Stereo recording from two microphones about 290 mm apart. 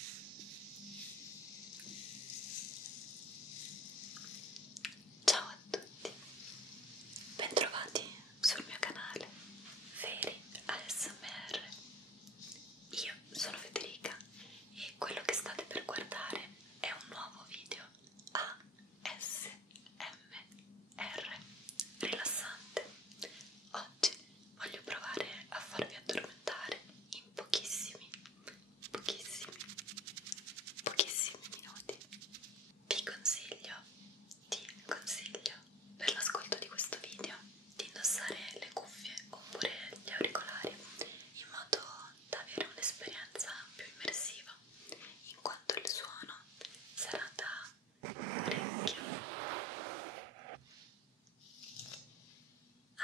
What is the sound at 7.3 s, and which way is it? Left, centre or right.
Whispering, centre.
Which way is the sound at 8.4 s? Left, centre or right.
Centre.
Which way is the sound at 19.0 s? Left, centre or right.
Centre.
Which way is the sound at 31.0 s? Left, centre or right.
Left.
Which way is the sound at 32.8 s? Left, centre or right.
Centre.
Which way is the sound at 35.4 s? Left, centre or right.
Centre.